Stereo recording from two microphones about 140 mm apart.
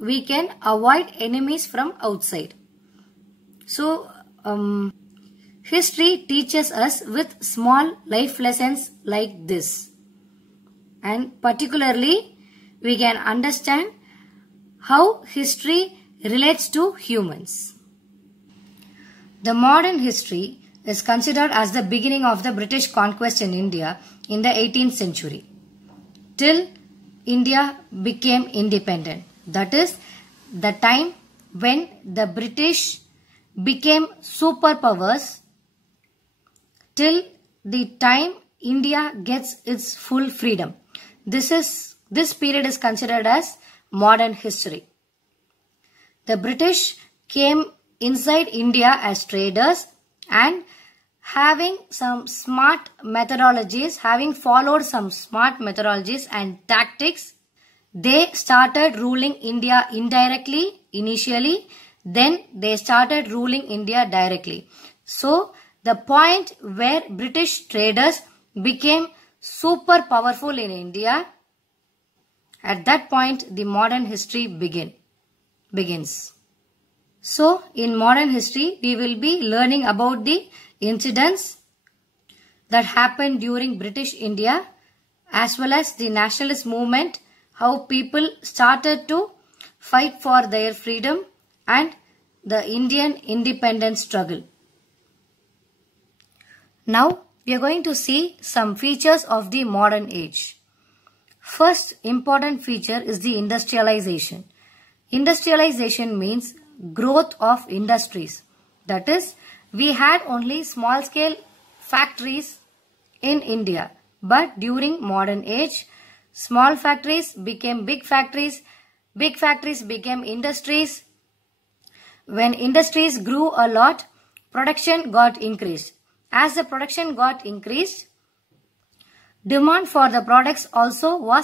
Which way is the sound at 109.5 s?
15° left (ahead or behind).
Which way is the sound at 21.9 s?
10° left (ahead or behind).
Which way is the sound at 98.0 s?
15° left (ahead or behind).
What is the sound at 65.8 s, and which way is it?
A woman's voice, 15° left (ahead or behind).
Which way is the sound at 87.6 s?
10° left (ahead or behind).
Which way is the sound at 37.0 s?
10° left (ahead or behind).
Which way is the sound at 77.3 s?
15° left (ahead or behind).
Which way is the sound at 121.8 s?
15° left (ahead or behind).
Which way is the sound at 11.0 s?
5° left (ahead or behind).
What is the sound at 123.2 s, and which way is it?
A woman's voice, 15° left (ahead or behind).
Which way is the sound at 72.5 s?
15° left (ahead or behind).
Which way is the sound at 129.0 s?
15° left (ahead or behind).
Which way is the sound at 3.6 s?
5° left (ahead or behind).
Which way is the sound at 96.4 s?
15° left (ahead or behind).